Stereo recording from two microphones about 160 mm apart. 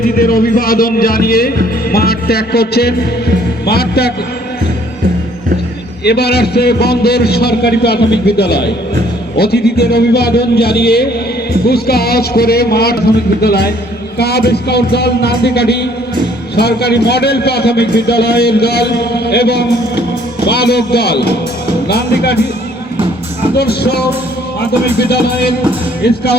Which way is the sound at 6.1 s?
90° left.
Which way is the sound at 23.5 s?
85° left.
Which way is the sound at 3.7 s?
85° left.